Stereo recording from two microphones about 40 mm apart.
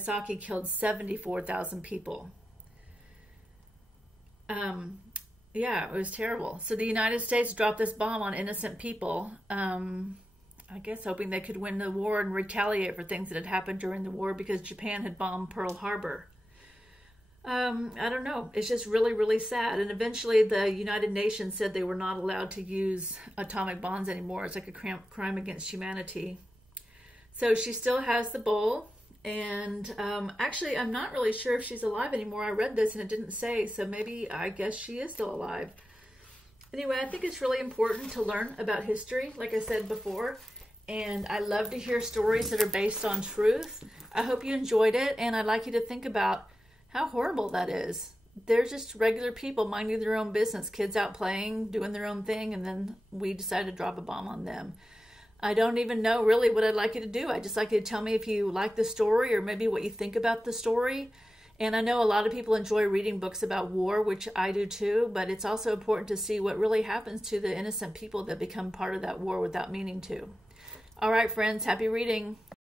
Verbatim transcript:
Nagasaki killed seventy-four thousand people. Um, yeah, it was terrible. So the United States dropped this bomb on innocent people, um, I guess hoping they could win the war and retaliate for things that had happened during the war because Japan had bombed Pearl Harbor. Um, I don't know. It's just really, really sad. And eventually the United Nations said they were not allowed to use atomic bombs anymore. It's like a crime against humanity. So she still has the bowl. And um, actually, I'm not really sure if she's alive anymore. I read this and it didn't say, so maybe I guess she is still alive. Anyway, I think it's really important to learn about history, like I said before. And I love to hear stories that are based on truth. I hope you enjoyed it, and I'd like you to think about how horrible that is. They're just regular people minding their own business, kids out playing, doing their own thing, and then we decide to drop a bomb on them. I don't even know really what I'd like you to do. I'd just like you to tell me if you like the story or maybe what you think about the story. And I know a lot of people enjoy reading books about war, which I do too, but it's also important to see what really happens to the innocent people that become part of that war without meaning to. All right, friends, happy reading.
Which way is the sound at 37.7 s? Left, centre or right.
Left.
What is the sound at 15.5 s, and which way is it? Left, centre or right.
Speech, centre.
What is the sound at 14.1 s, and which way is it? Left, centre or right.
A woman's voice, centre.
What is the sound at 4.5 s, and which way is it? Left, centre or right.
A woman's voice, right.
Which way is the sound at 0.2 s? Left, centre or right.
Right.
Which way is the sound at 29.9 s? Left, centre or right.
Centre.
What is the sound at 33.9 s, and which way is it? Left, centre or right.
Speech, right.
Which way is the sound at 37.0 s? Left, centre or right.
Left.